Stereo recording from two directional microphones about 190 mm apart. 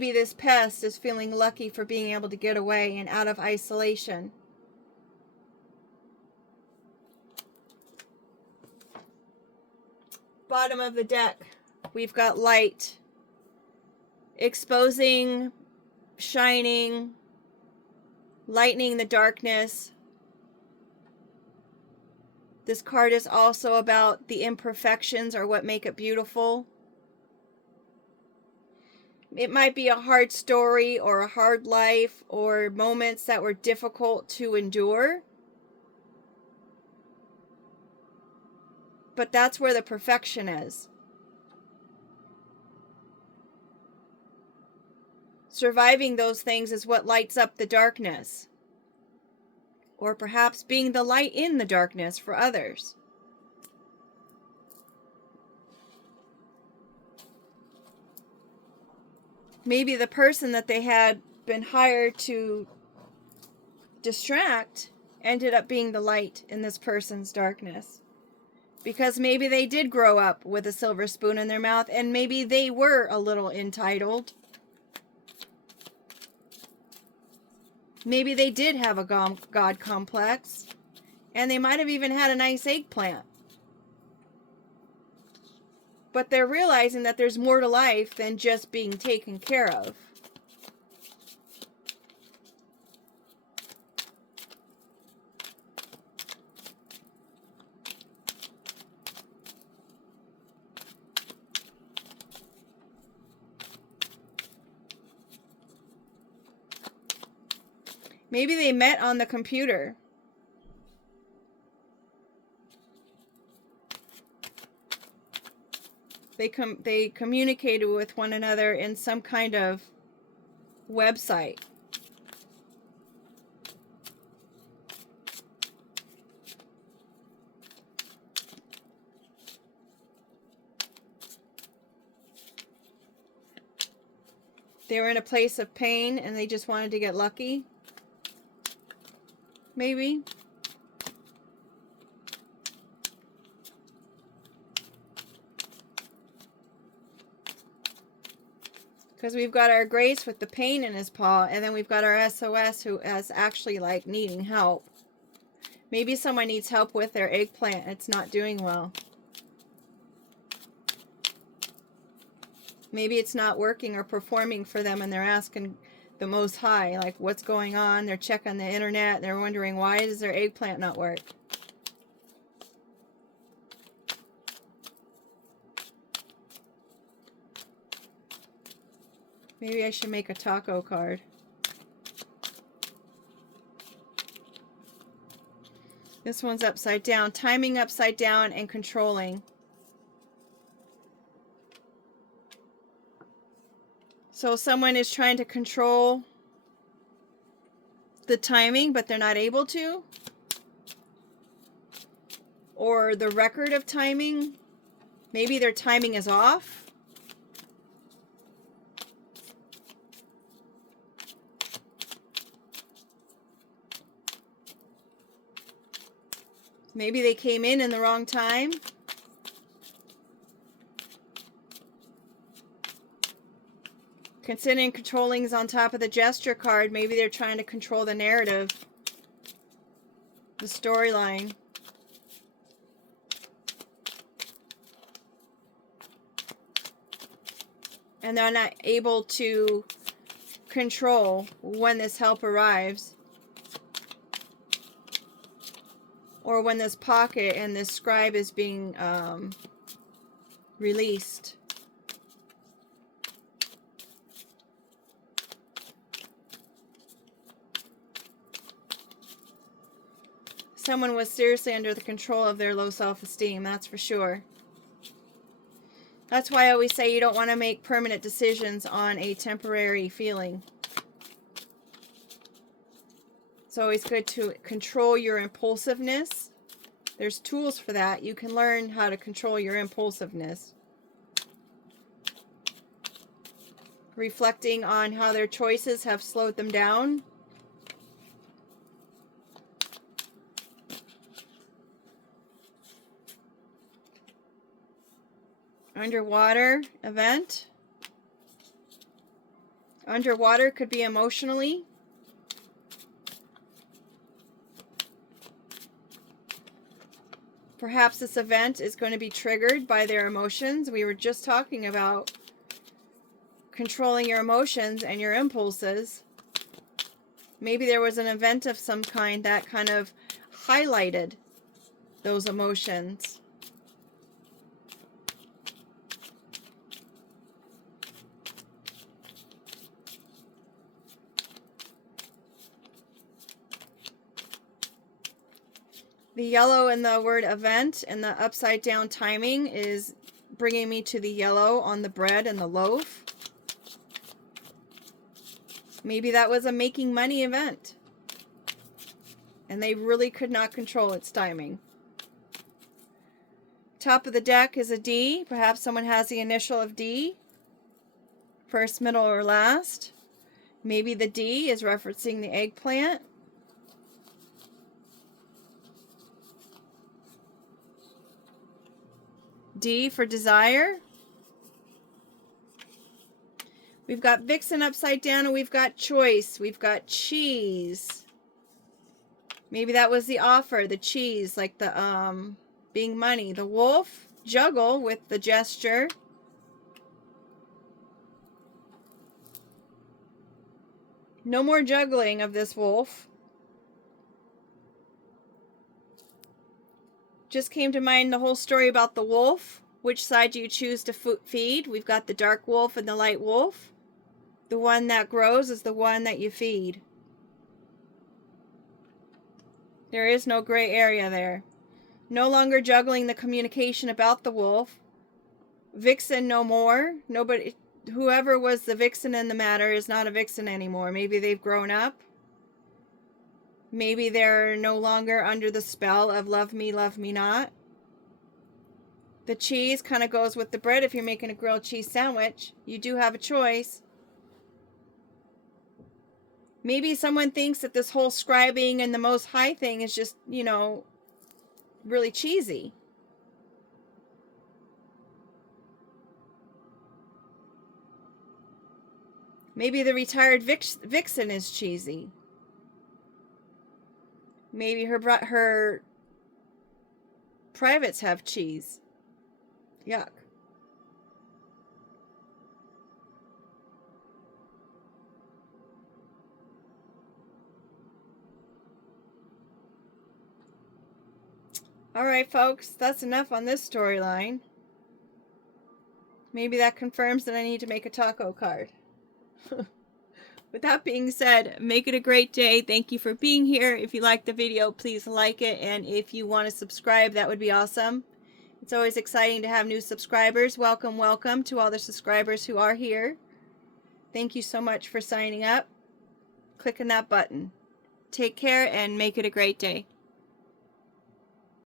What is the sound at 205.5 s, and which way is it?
Speech, 55° left (ahead or behind).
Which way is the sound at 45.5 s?
55° left (ahead or behind).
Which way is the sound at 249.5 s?
30° left (ahead or behind).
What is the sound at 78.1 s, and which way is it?
Speech, 50° left (ahead or behind).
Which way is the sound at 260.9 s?
55° left (ahead or behind).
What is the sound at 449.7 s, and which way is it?
Speech, 50° left (ahead or behind).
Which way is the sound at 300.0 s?
50° left (ahead or behind).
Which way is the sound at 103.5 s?
30° left (ahead or behind).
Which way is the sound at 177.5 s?
25° left (ahead or behind).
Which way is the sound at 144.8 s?
30° left (ahead or behind).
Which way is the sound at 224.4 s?
55° left (ahead or behind).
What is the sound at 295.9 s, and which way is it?
Speech, 50° left (ahead or behind).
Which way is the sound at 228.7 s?
30° left (ahead or behind).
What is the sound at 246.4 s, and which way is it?
Speech, 50° left (ahead or behind).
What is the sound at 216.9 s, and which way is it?
Speech, 50° left (ahead or behind).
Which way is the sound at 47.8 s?
55° left (ahead or behind).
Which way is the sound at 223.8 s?
30° left (ahead or behind).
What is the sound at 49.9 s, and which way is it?
A woman's voice, 55° left (ahead or behind).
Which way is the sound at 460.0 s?
50° left (ahead or behind).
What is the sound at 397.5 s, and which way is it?
Speech, 50° left (ahead or behind).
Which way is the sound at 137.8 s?
30° left (ahead or behind).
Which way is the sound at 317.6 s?
50° left (ahead or behind).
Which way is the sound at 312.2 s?
30° left (ahead or behind).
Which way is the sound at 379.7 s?
55° left (ahead or behind).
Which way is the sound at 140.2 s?
30° left (ahead or behind).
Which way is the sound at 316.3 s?
30° left (ahead or behind).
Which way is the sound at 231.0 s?
55° left (ahead or behind).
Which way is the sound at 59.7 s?
55° left (ahead or behind).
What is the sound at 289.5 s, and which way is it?
Shuffling cards, 30° left (ahead or behind).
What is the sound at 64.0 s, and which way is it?
A woman's voice, 50° left (ahead or behind).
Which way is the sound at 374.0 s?
50° left (ahead or behind).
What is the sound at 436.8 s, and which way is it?
Speech, 50° left (ahead or behind).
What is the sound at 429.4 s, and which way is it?
Speech, 50° left (ahead or behind).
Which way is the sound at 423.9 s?
55° left (ahead or behind).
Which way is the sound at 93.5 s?
30° left (ahead or behind).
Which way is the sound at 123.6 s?
30° left (ahead or behind).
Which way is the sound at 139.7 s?
50° left (ahead or behind).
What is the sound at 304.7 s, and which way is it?
Shuffling cards, 30° left (ahead or behind).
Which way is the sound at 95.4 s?
30° left (ahead or behind).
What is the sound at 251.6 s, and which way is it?
Typewriter, 30° left (ahead or behind).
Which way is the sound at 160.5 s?
30° left (ahead or behind).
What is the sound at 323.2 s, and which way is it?
Shuffling cards, 30° left (ahead or behind).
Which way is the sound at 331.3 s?
30° left (ahead or behind).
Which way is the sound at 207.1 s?
30° left (ahead or behind).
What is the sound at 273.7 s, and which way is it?
Speech, 50° left (ahead or behind).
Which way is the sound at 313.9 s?
50° left (ahead or behind).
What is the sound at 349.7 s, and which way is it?
Speech, 55° left (ahead or behind).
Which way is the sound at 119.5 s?
50° left (ahead or behind).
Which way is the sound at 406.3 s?
55° left (ahead or behind).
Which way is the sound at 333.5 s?
30° left (ahead or behind).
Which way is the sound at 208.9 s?
30° left (ahead or behind).